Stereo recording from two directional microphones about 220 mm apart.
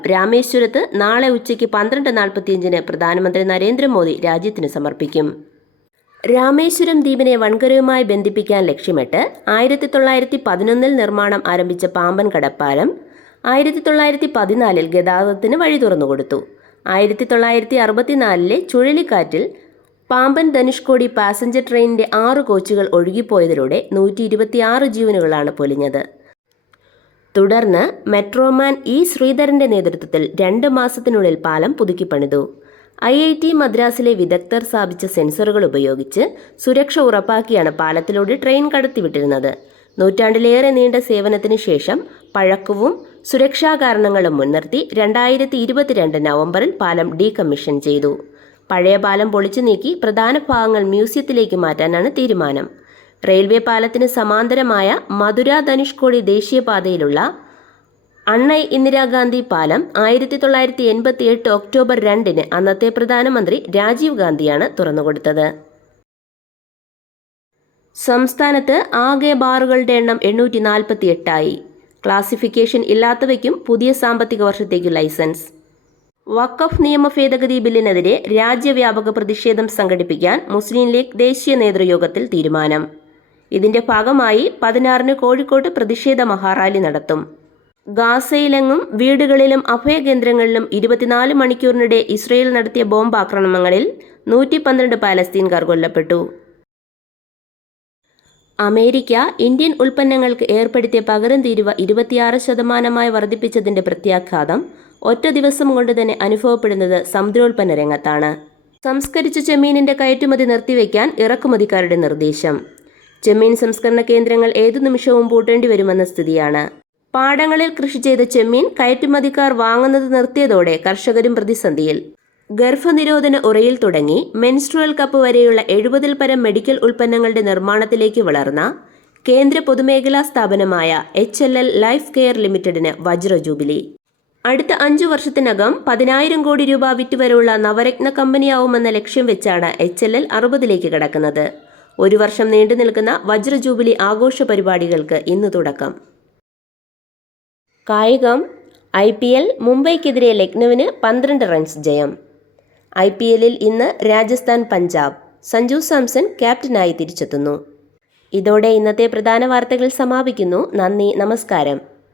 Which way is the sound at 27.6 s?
15° left (ahead or behind).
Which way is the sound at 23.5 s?
15° left (ahead or behind).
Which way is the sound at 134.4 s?
10° left (ahead or behind).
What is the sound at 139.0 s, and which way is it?
Speech, 15° left (ahead or behind).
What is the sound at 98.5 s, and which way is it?
A woman's voice, 10° left (ahead or behind).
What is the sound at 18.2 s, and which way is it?
Speech, 20° left (ahead or behind).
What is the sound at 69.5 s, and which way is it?
Speech, 15° left (ahead or behind).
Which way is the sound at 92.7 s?
10° left (ahead or behind).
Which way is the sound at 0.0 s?
10° left (ahead or behind).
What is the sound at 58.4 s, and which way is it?
A woman's voice, 15° left (ahead or behind).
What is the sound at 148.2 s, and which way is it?
Speech, 5° left (ahead or behind).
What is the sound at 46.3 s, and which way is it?
A woman's voice, 15° left (ahead or behind).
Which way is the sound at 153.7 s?
15° left (ahead or behind).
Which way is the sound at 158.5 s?
5° left (ahead or behind).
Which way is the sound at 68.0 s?
10° left (ahead or behind).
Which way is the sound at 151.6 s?
15° right (ahead or behind).